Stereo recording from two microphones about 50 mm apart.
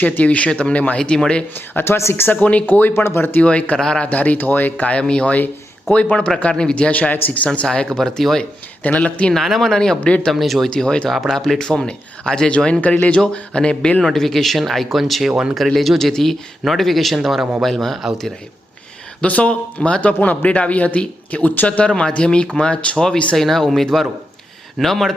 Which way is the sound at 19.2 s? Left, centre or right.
Left.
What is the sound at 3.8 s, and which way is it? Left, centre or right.
Speech, centre.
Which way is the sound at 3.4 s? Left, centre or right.
Left.